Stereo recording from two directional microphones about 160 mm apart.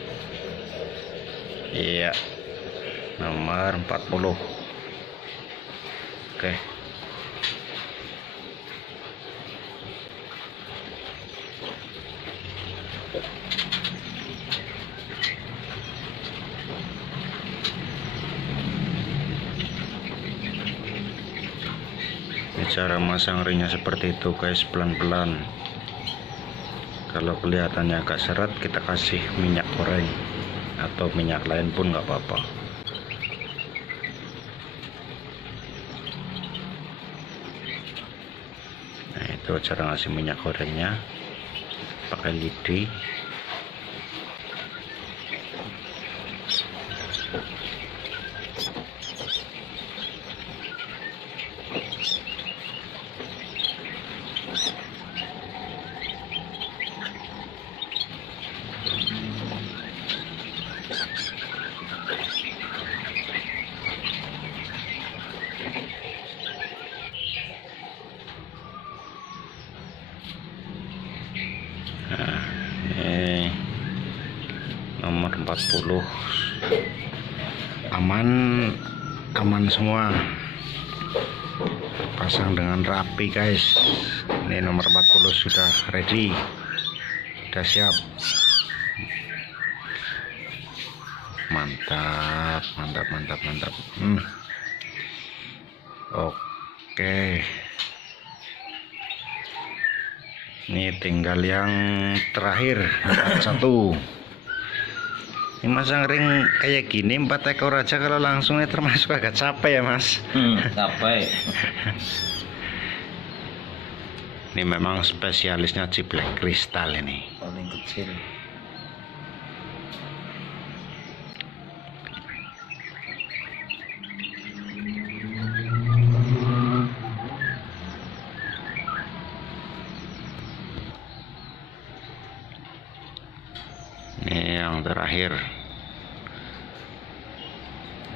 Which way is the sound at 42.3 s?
Centre (ahead or behind).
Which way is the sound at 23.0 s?
Centre (ahead or behind).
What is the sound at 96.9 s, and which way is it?
Speech, centre (ahead or behind).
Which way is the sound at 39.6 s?
Centre (ahead or behind).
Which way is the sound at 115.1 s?
5° right (ahead or behind).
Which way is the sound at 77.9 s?
Centre (ahead or behind).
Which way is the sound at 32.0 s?
15° left (ahead or behind).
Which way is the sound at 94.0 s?
Centre (ahead or behind).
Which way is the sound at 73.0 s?
Centre (ahead or behind).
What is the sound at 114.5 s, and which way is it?
Speech, 5° right (ahead or behind).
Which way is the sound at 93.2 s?
15° left (ahead or behind).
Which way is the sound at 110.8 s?
25° right (ahead or behind).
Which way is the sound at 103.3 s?
5° right (ahead or behind).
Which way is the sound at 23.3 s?
5° left (ahead or behind).